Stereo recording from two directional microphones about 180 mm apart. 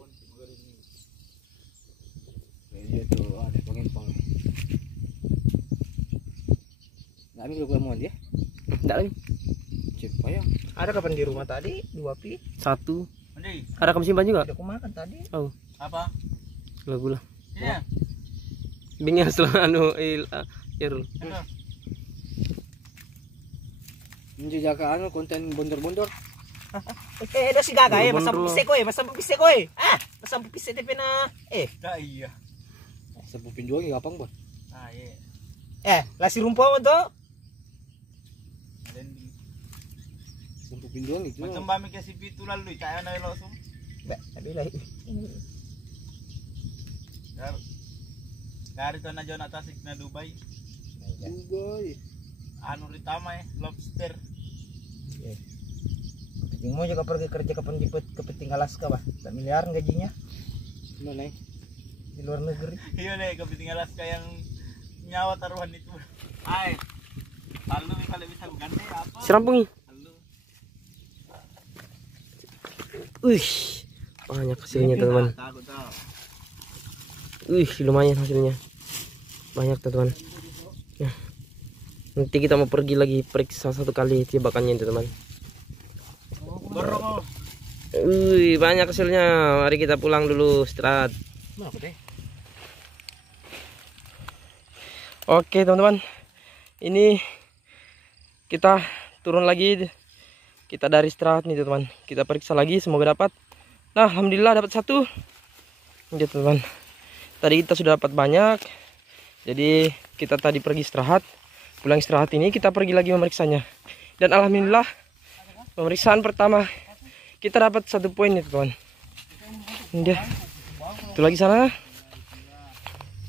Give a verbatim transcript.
Iya tuh ada pengempang. Nggak ambil kemuan dia? Nggak lagi. Cepat ya. Ada kapan di rumah tadi? Dua pi. Satu. Ada kamu simpan juga? Ada aku makan tadi. Oh. Apa? Gula-gula. Iya. Bingung setelah anu il Irul. Ini jaga anu konten bondor-bondor. Eh, ada si gaga eh, masam pise ko eh, masam pise ko eh. Ah, masam pise te pena eh. Dah iya. Sebupin juga gapang, Bon. Ah, iya. Eh, lasi rumput mo to? Sebupin juga itu. Macam bami kasi pitu lalu, kaya na langsung. Ba, sabi lahi. Dar. Dari to na jo na Tasik na Dubai. Dubai. Anu ritama eh, lobster. Iya. Yang mau juga pergi kerja kapan jemput ke Peting Alaska, bah. Tak miliaran gajinya. Mana eh? Di luar negeri. Iya deh, ke Peting Alaska yang nyawa taruhan itu. Ay. Lalu kalau bisa ganti apa? Serampung. Lalu. Wih. Banyak hasilnya, teman-teman. Wih, lumayan hasilnya. Banyak, teman-teman. Ya. Nanti kita mau pergi lagi periksa satu kali jebakannya, teman-teman. Wih, banyak hasilnya. Mari kita pulang dulu, istirahat. Oke, teman-teman. Ini kita turun lagi. Kita dari istirahat nih, teman-teman. Kita periksa lagi, semoga dapat. Nah, alhamdulillah dapat satu. Ini, teman-teman. Tadi kita sudah dapat banyak. Jadi, kita tadi pergi istirahat. Pulang istirahat ini kita pergi lagi memeriksanya. Dan alhamdulillah pemeriksaan pertama kita dapat satu poin nih, teman. Ini dia. Itu lagi sana.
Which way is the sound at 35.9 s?
30° left (ahead or behind).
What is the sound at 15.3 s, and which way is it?
Speech, 10° right (ahead or behind).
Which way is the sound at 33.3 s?
50° left (ahead or behind).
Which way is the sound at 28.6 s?
15° left (ahead or behind).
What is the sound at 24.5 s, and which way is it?
Speech, 50° left (ahead or behind).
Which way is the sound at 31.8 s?
Centre (ahead or behind).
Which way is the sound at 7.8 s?
40° left (ahead or behind).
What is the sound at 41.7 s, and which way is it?
Speech, 5° right (ahead or behind).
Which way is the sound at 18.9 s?
5° right (ahead or behind).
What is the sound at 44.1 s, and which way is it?
Speech, 30° left (ahead or behind).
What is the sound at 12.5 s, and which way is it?
Speech, 15° right (ahead or behind).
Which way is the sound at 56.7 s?
25° left (ahead or behind).